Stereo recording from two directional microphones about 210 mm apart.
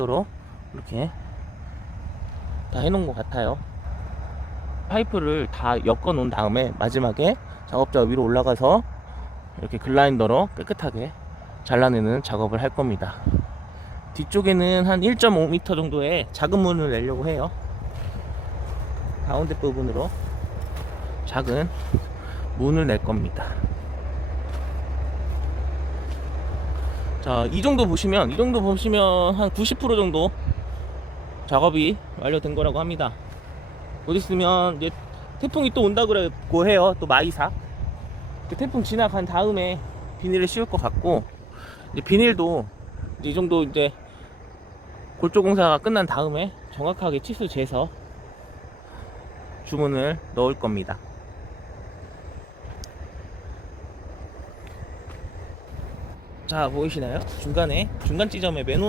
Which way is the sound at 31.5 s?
25° right (ahead or behind).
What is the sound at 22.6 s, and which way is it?
Speech, 10° right (ahead or behind).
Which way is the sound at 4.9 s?
5° left (ahead or behind).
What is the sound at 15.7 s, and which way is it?
Speech, 30° right (ahead or behind).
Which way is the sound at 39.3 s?
20° right (ahead or behind).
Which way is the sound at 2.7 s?
20° right (ahead or behind).